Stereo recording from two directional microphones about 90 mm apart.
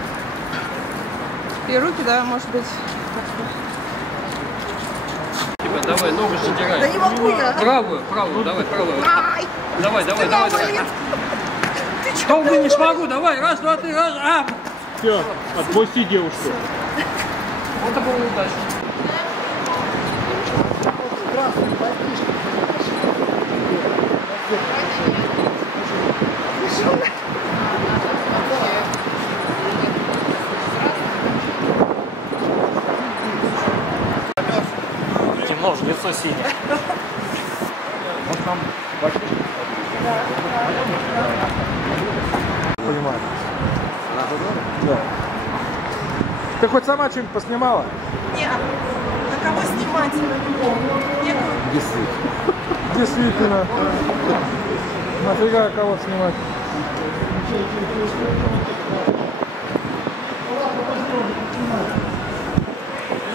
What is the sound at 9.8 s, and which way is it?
Speech, 5° left (ahead or behind).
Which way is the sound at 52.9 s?
35° left (ahead or behind).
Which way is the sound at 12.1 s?
5° left (ahead or behind).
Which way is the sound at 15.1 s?
60° left (ahead or behind).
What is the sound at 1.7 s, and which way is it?
Speech, 40° right (ahead or behind).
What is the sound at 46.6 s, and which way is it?
Speech, 35° left (ahead or behind).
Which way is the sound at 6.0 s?
Centre (ahead or behind).